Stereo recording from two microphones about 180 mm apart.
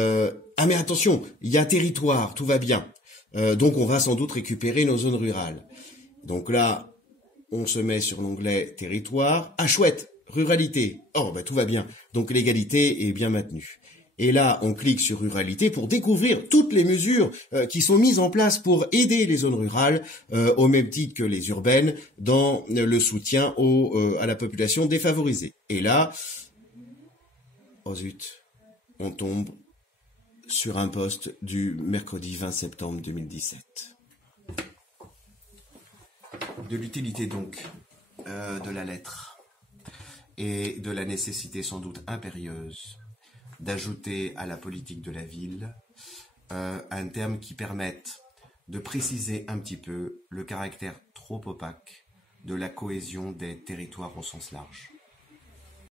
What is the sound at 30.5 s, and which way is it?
Speech, 35° left (ahead or behind).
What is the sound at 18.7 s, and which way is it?
Speech, 45° left (ahead or behind).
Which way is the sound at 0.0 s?
40° left (ahead or behind).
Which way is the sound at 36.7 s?
Centre (ahead or behind).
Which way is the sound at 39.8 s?
Centre (ahead or behind).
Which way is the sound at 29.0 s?
45° left (ahead or behind).